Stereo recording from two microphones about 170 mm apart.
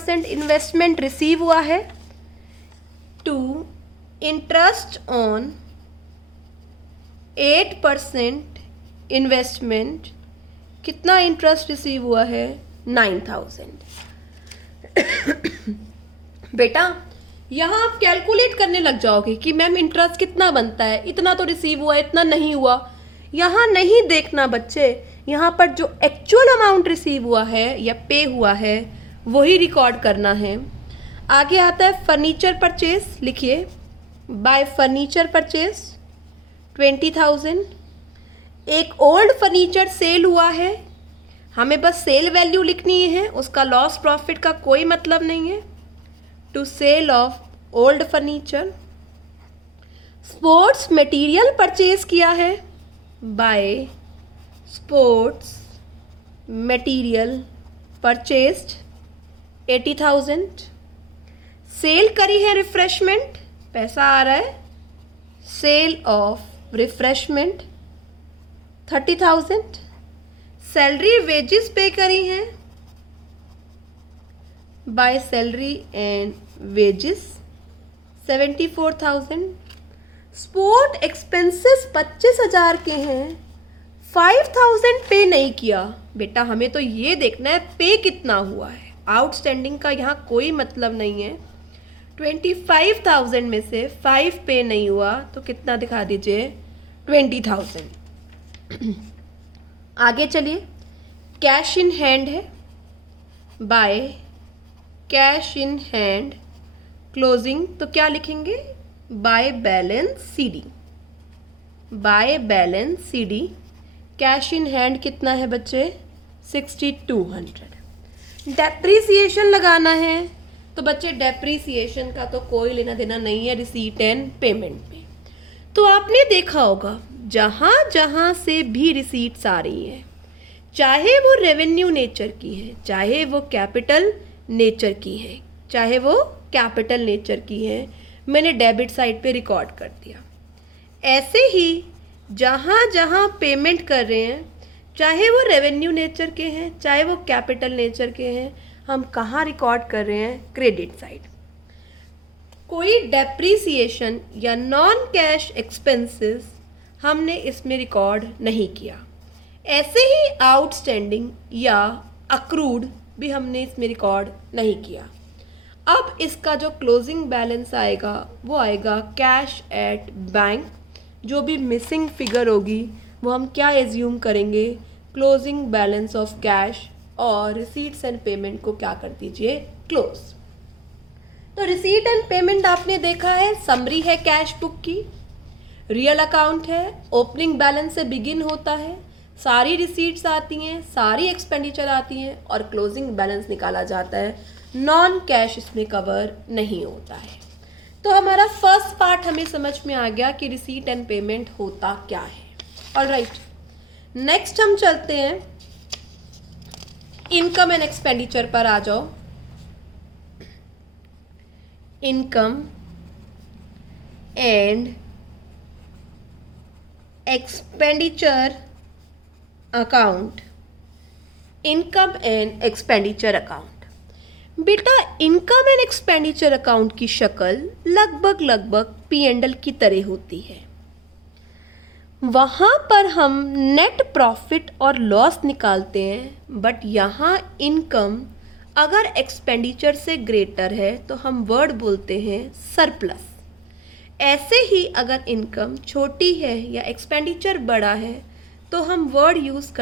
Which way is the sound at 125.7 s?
40° right (ahead or behind).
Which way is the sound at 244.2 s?
50° right (ahead or behind).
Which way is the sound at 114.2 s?
40° right (ahead or behind).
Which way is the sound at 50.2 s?
25° right (ahead or behind).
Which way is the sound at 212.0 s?
65° right (ahead or behind).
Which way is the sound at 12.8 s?
20° right (ahead or behind).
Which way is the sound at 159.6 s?
40° right (ahead or behind).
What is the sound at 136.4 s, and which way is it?
A woman's voice, 50° right (ahead or behind).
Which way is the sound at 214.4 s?
70° right (ahead or behind).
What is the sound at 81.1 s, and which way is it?
A woman's voice, 10° left (ahead or behind).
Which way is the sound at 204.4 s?
25° right (ahead or behind).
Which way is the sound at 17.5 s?
25° right (ahead or behind).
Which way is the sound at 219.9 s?
65° right (ahead or behind).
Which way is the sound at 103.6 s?
35° right (ahead or behind).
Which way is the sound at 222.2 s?
25° right (ahead or behind).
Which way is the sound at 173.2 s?
25° right (ahead or behind).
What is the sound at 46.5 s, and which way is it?
A woman's voice, 45° right (ahead or behind).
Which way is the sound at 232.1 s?
25° right (ahead or behind).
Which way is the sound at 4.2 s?
55° right (ahead or behind).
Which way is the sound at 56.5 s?
35° right (ahead or behind).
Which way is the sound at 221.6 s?
50° right (ahead or behind).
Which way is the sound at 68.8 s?
25° right (ahead or behind).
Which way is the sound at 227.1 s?
50° right (ahead or behind).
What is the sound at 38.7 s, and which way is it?
A woman's voice, 15° right (ahead or behind).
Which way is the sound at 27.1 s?
20° right (ahead or behind).